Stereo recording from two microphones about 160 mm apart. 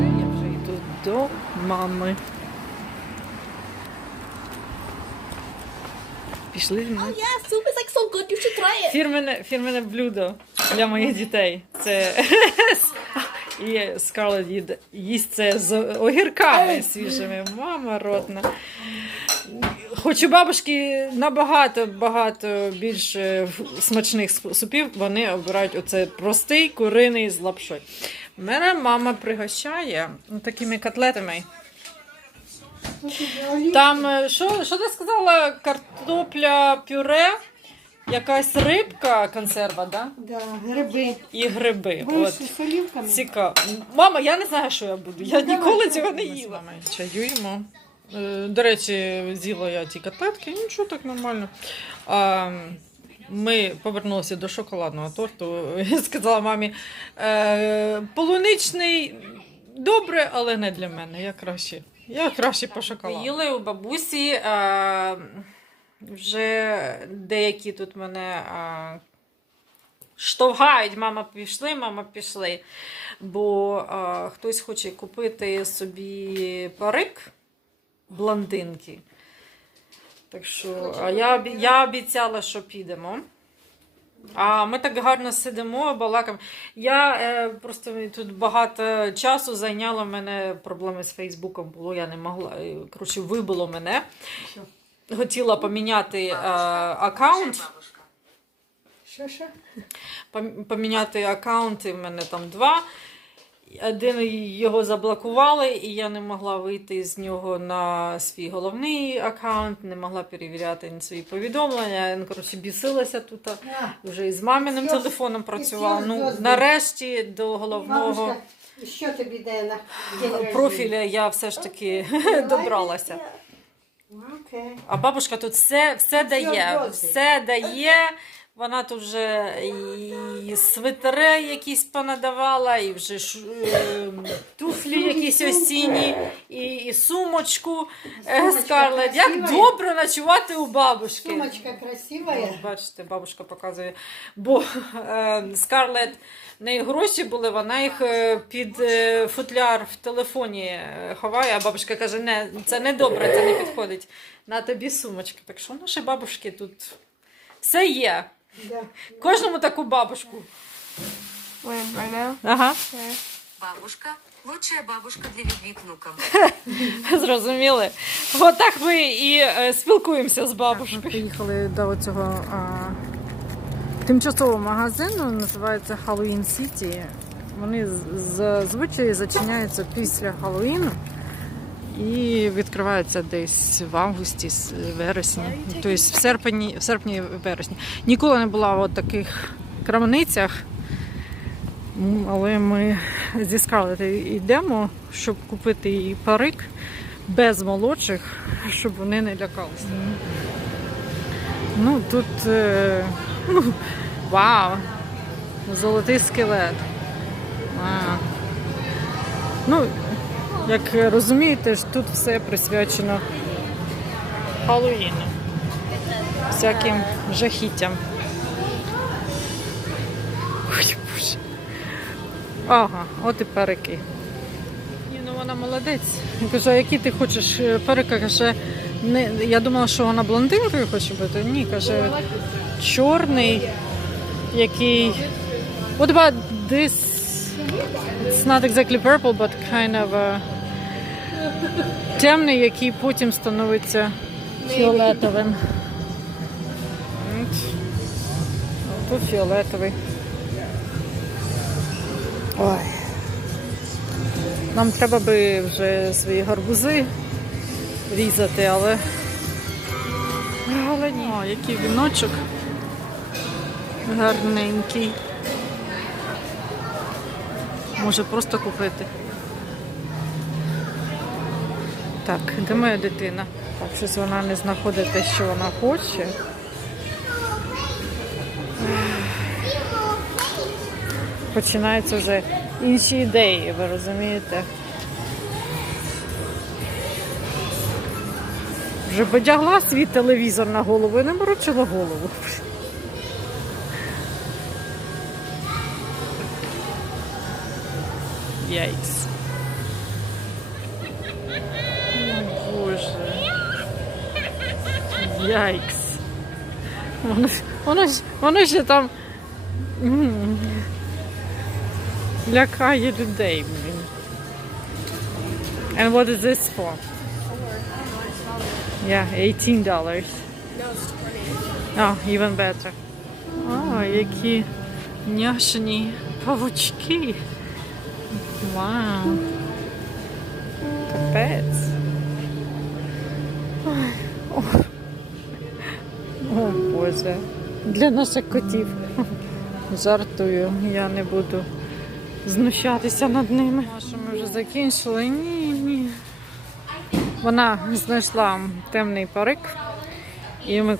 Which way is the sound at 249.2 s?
10° right (ahead or behind).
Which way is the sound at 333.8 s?
20° right (ahead or behind).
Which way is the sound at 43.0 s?
Centre (ahead or behind).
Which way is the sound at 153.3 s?
25° left (ahead or behind).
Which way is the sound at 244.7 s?
25° right (ahead or behind).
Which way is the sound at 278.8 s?
5° right (ahead or behind).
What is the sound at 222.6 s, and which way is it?
Speech, 5° right (ahead or behind).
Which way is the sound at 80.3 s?
10° right (ahead or behind).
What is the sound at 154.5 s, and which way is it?
Speech, centre (ahead or behind).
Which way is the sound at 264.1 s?
Centre (ahead or behind).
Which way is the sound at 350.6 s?
5° right (ahead or behind).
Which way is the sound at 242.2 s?
5° right (ahead or behind).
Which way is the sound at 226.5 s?
10° right (ahead or behind).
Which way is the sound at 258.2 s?
10° right (ahead or behind).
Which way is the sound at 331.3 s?
10° right (ahead or behind).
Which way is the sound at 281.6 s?
10° right (ahead or behind).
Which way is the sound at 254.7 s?
15° right (ahead or behind).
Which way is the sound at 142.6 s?
10° left (ahead or behind).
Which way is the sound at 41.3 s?
Centre (ahead or behind).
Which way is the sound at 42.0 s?
50° right (ahead or behind).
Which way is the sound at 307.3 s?
10° right (ahead or behind).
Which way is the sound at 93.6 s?
Centre (ahead or behind).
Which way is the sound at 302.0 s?
25° right (ahead or behind).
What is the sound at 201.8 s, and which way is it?
Speech, 10° right (ahead or behind).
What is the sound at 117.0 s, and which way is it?
Speech, 5° right (ahead or behind).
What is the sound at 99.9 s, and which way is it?
Speech, centre (ahead or behind).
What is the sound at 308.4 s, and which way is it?
Speech, 5° right (ahead or behind).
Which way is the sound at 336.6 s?
5° right (ahead or behind).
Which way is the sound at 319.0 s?
10° right (ahead or behind).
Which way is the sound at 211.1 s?
25° right (ahead or behind).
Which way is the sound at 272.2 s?
5° right (ahead or behind).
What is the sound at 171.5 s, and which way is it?
A woman's voice, 20° left (ahead or behind).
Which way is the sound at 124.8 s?
Centre (ahead or behind).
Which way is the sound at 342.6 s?
10° right (ahead or behind).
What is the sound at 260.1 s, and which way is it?
Music, 5° left (ahead or behind).